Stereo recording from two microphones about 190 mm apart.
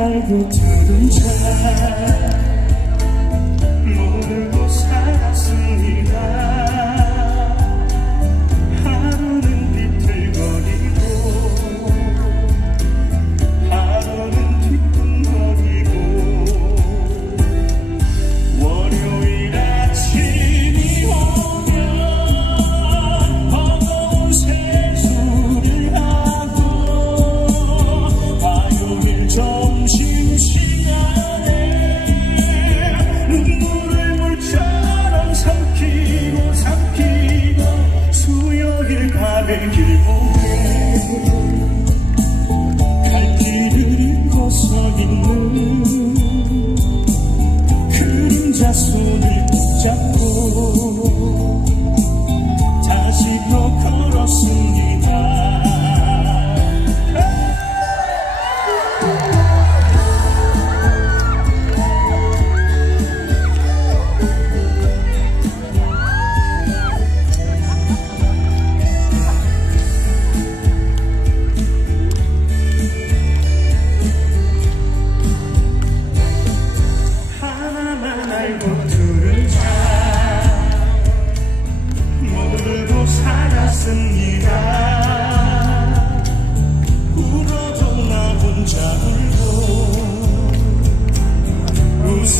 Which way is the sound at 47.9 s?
30° right (ahead or behind).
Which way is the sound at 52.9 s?
30° right (ahead or behind).